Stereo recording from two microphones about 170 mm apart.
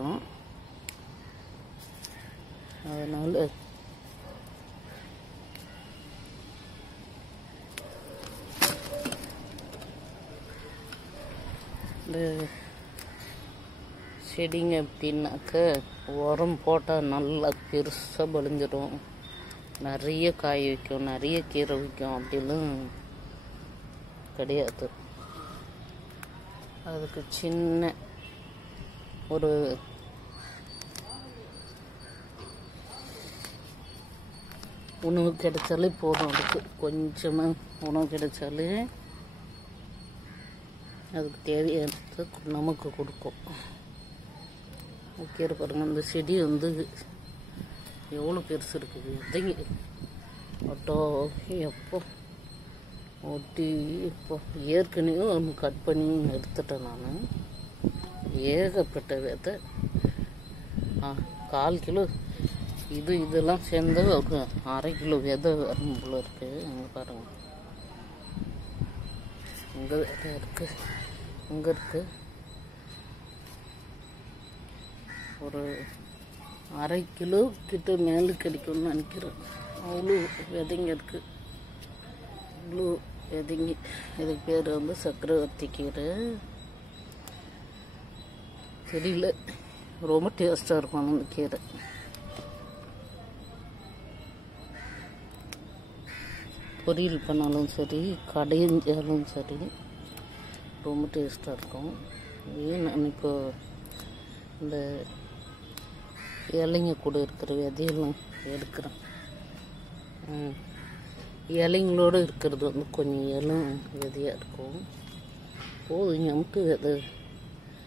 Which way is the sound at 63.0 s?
5° right (ahead or behind).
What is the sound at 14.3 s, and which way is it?
Speech, 5° right (ahead or behind).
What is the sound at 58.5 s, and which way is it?
Speech, 10° right (ahead or behind).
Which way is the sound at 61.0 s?
Centre (ahead or behind).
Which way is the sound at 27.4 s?
15° right (ahead or behind).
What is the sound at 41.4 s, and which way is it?
Speech, 25° right (ahead or behind).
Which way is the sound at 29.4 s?
10° right (ahead or behind).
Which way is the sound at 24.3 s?
15° right (ahead or behind).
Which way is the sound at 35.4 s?
10° right (ahead or behind).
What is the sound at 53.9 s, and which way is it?
Speech, 15° right (ahead or behind).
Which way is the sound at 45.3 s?
20° right (ahead or behind).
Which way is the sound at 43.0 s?
15° right (ahead or behind).